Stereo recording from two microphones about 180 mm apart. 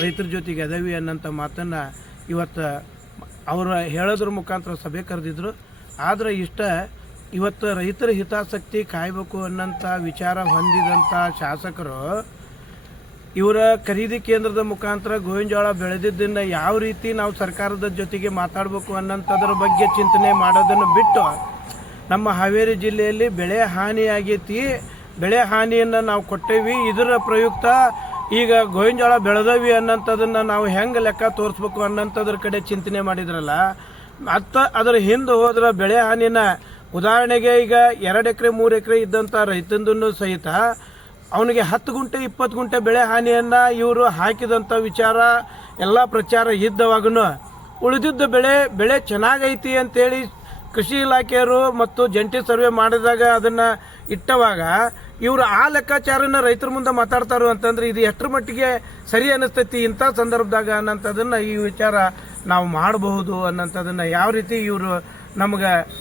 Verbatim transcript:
ರೈತರ ಜೊತೆಗೆ ಅದಾವಿ ಅನ್ನೋಂಥ ಮಾತನ್ನು ಇವತ್ತು ಅವರು ಹೇಳೋದ್ರ ಮುಖಾಂತರ ಸಭೆ ಕರೆದಿದ್ರು. ಆದರೆ ಇಷ್ಟ ಇವತ್ತು ರೈತರ ಹಿತಾಸಕ್ತಿ ಕಾಯಬೇಕು ಅನ್ನೋಂಥ ವಿಚಾರ ಹೊಂದಿದಂಥ ಶಾಸಕರು ಇವರ ಖರೀದಿ ಕೇಂದ್ರದ ಮುಖಾಂತರ ಗೋವಿನ ಬೆಳೆದಿದ್ದನ್ನು ಯಾವ ರೀತಿ ನಾವು ಸರ್ಕಾರದ ಜೊತೆಗೆ ಮಾತಾಡಬೇಕು ಅನ್ನೋಂಥದ್ರ ಬಗ್ಗೆ ಚಿಂತನೆ ಮಾಡೋದನ್ನು ಬಿಟ್ಟು ನಮ್ಮ ಹಾವೇರಿ ಜಿಲ್ಲೆಯಲ್ಲಿ ಬೆಳೆ ಹಾನಿಯಾಗೈತಿ, ಬೆಳೆ ಹಾನಿಯನ್ನು ನಾವು ಕೊಟ್ಟೇವಿ, ಇದರ ಪ್ರಯುಕ್ತ ಈಗ ಗೋವಿನ ಬೆಳೆದವಿ ಅನ್ನೋಂಥದನ್ನು ನಾವು ಹೆಂಗೆ ಲೆಕ್ಕ ತೋರಿಸ್ಬೇಕು ಅನ್ನೋಂಥದ್ರ ಕಡೆ ಚಿಂತನೆ ಮಾಡಿದ್ರಲ್ಲ. ಅತ್ತ ಅದರ ಹಿಂದೆ ಹೋದ್ರೆ ಬೆಳೆ ಹಾನಿನ ಉದಾಹರಣೆಗೆ ಈಗ ಎರಡು ಎಕರೆ ಮೂರು ಎಕರೆ ಇದ್ದಂಥ ರೈತಂದನ್ನು ಸಹಿತ ಅವನಿಗೆ ಹತ್ತು ಗುಂಟೆ ಇಪ್ಪತ್ತು ಗುಂಟೆ ಬೆಳೆ ಹಾನಿಯನ್ನು ಇವರು ಹಾಕಿದಂಥ ವಿಚಾರ ಎಲ್ಲ ಪ್ರಚಾರ ಇದ್ದವಾಗೂ ಉಳಿದಿದ್ದ ಬೆಳೆ ಬೆಳೆ ಚೆನ್ನಾಗೈತಿ ಅಂತೇಳಿ ಕೃಷಿ ಇಲಾಖೆಯವರು ಮತ್ತು ಜಂಟಿ ಸರ್ವೆ ಮಾಡಿದಾಗ ಅದನ್ನು ಇಟ್ಟವಾಗ ಇವರು ಆ ಲೆಕ್ಕಾಚಾರನ ರೈತರ ಮುಂದೆ ಮಾತಾಡ್ತಾರೋ ಅಂತಂದ್ರೆ ಇದು ಎಷ್ಟರ ಮಟ್ಟಿಗೆ ಸರಿ ಅನ್ನಿಸ್ತೈತಿ ಇಂಥ ಸಂದರ್ಭದಾಗ ಅನ್ನೋಂಥದ್ದನ್ನು ಈ ವಿಚಾರ ನಾವು ಮಾಡಬಹುದು ಅನ್ನೋಂಥದ್ದನ್ನು ಯಾವ ರೀತಿ ಇವರು ನಮ್ಗೆ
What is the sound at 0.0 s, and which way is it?
A man's voice, 5° left (ahead or behind).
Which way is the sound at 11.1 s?
5° left (ahead or behind).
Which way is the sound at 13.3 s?
5° left (ahead or behind).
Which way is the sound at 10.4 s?
60° left (ahead or behind).